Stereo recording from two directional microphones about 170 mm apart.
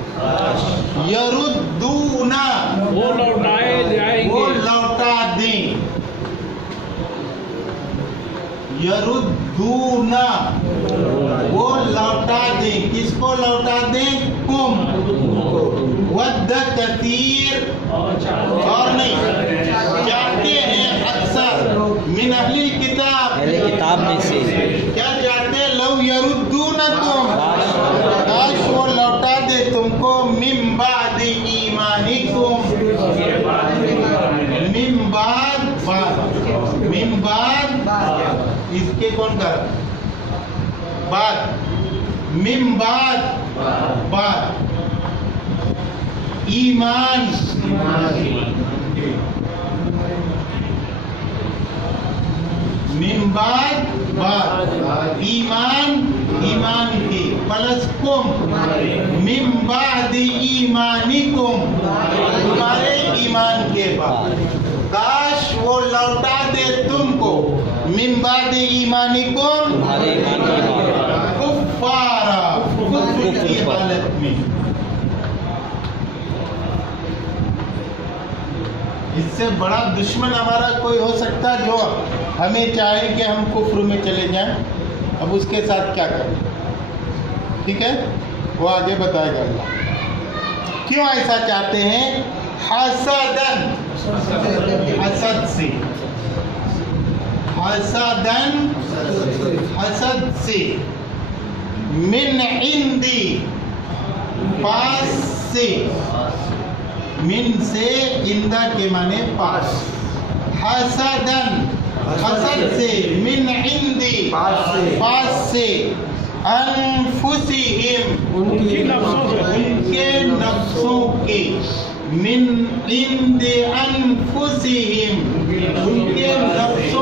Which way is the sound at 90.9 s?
25° left (ahead or behind).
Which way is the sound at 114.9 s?
30° left (ahead or behind).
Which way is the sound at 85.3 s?
30° left (ahead or behind).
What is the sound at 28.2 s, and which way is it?
A man's voice, 30° left (ahead or behind).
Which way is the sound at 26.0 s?
35° left (ahead or behind).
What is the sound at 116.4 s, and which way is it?
A man's voice, 15° left (ahead or behind).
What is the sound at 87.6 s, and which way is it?
A woman's voice, 30° left (ahead or behind).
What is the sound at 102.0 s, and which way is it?
Speech, 25° left (ahead or behind).